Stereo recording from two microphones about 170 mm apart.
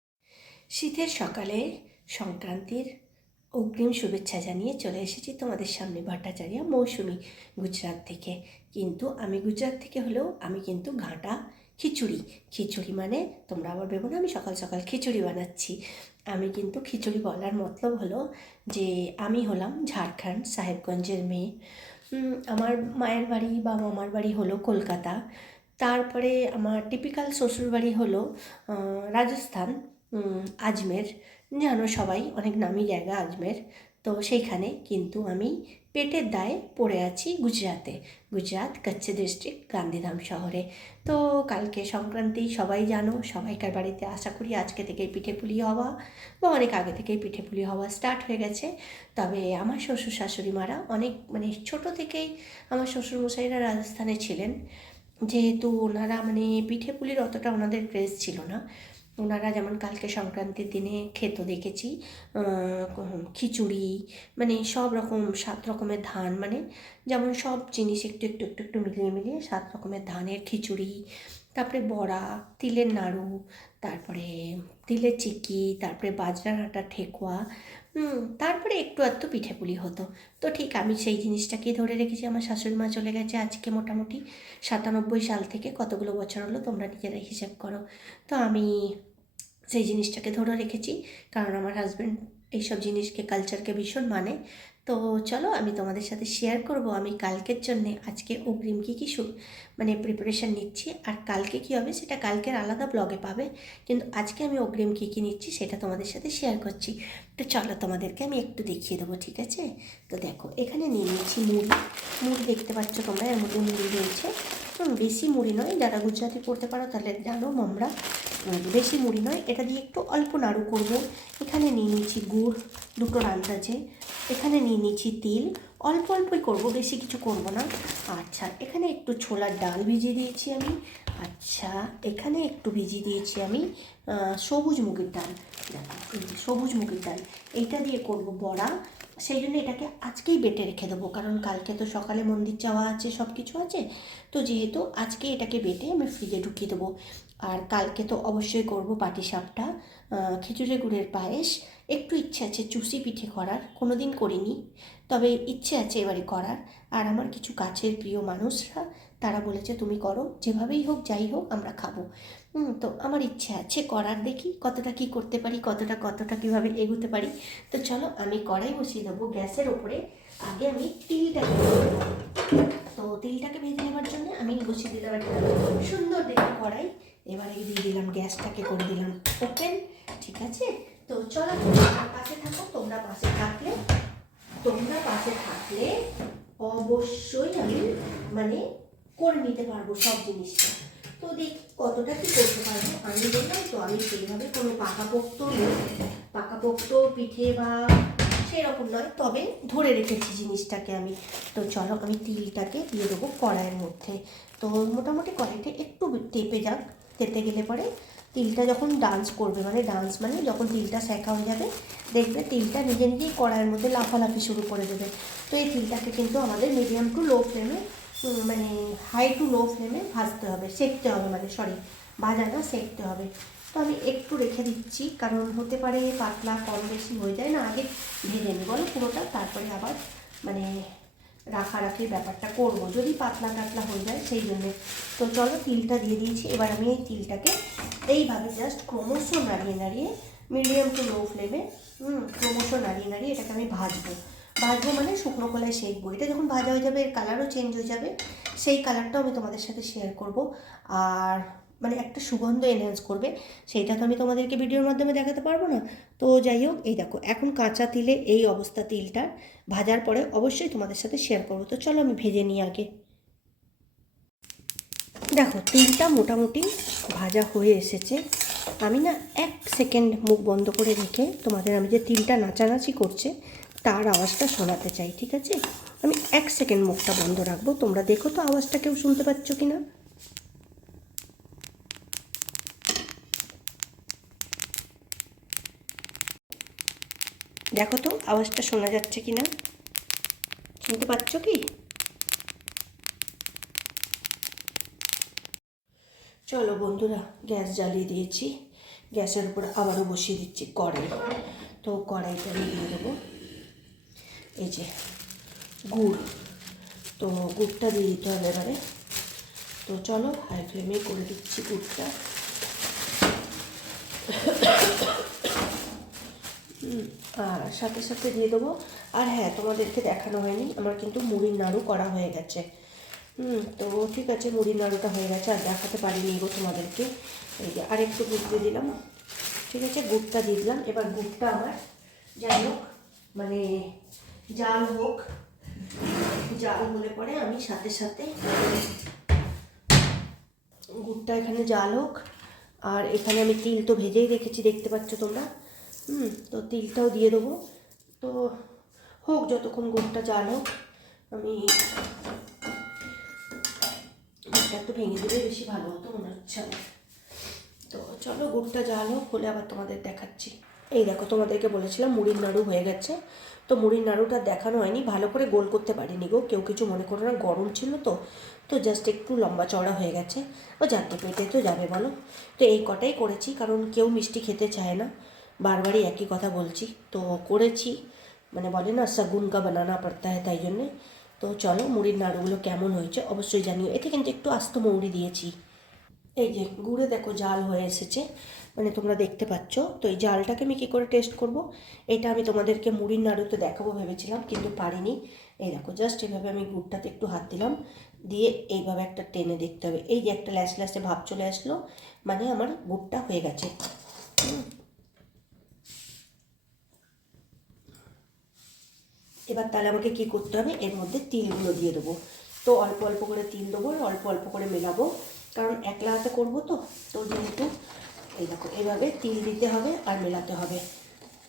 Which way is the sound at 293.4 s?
10° right (ahead or behind).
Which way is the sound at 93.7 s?
Centre (ahead or behind).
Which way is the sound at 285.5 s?
10° right (ahead or behind).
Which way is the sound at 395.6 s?
30° left (ahead or behind).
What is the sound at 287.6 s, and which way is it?
Speech, centre (ahead or behind).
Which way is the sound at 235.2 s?
15° left (ahead or behind).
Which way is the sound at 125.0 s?
15° left (ahead or behind).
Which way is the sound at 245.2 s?
20° left (ahead or behind).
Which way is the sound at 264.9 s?
Centre (ahead or behind).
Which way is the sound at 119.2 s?
15° left (ahead or behind).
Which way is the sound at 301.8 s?
20° left (ahead or behind).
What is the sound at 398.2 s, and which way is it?
A woman's voice, 35° left (ahead or behind).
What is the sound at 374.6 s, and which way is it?
A woman's voice, 35° left (ahead or behind).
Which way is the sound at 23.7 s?
Centre (ahead or behind).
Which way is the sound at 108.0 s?
15° left (ahead or behind).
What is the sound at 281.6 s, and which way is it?
Zipper, centre (ahead or behind).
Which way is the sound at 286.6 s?
Centre (ahead or behind).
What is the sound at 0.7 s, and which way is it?
A woman's voice, centre (ahead or behind).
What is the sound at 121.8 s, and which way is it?
Speech, 15° left (ahead or behind).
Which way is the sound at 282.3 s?
Centre (ahead or behind).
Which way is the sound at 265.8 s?
10° left (ahead or behind).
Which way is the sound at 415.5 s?
30° left (ahead or behind).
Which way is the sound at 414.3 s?
30° left (ahead or behind).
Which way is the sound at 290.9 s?
Centre (ahead or behind).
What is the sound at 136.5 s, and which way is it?
Speech, 20° left (ahead or behind).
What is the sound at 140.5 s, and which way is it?
A woman's voice, 25° left (ahead or behind).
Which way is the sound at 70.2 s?
Centre (ahead or behind).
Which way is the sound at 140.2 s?
25° left (ahead or behind).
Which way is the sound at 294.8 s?
5° left (ahead or behind).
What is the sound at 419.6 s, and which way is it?
A woman's voice, 30° left (ahead or behind).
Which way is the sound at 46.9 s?
Centre (ahead or behind).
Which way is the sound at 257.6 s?
50° left (ahead or behind).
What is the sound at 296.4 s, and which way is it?
A woman's voice, 35° left (ahead or behind).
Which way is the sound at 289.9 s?
15° right (ahead or behind).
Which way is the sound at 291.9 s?
5° left (ahead or behind).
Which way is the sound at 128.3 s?
10° left (ahead or behind).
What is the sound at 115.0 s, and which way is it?
A woman's voice, 20° left (ahead or behind).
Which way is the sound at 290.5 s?
10° left (ahead or behind).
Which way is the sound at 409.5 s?
45° left (ahead or behind).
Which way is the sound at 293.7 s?
Centre (ahead or behind).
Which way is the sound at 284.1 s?
Centre (ahead or behind).